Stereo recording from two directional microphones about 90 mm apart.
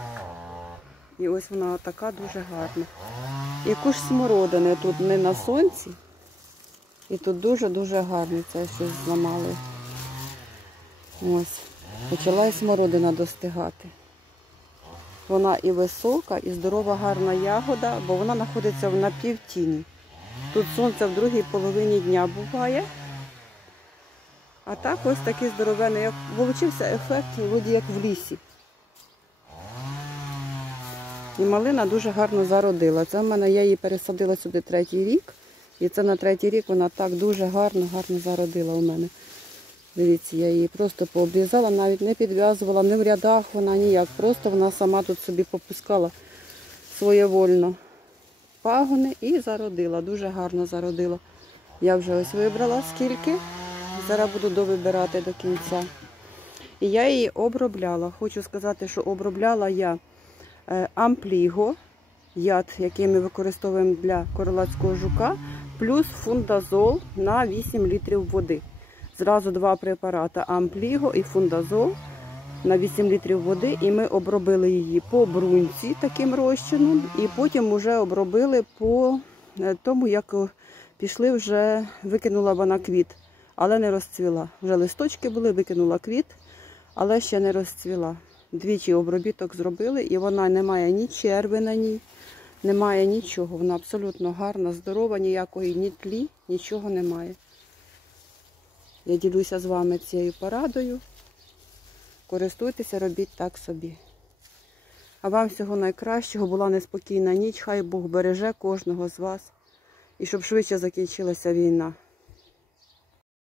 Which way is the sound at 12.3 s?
85° right.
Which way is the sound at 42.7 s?
65° right (ahead or behind).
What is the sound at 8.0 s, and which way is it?
Speech, 65° right (ahead or behind).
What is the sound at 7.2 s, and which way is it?
Speech, 35° right (ahead or behind).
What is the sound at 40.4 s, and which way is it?
Speech, 50° right (ahead or behind).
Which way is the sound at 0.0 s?
10° right (ahead or behind).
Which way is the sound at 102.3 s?
25° left (ahead or behind).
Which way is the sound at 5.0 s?
40° right (ahead or behind).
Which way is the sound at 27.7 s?
60° left (ahead or behind).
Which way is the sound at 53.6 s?
25° left (ahead or behind).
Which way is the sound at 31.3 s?
15° left (ahead or behind).